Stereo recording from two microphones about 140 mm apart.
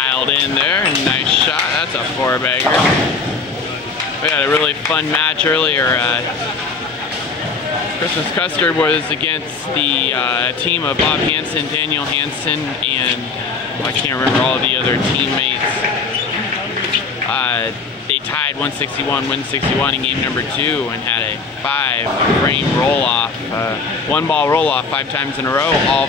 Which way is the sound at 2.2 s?
20° left (ahead or behind).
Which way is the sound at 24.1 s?
10° left (ahead or behind).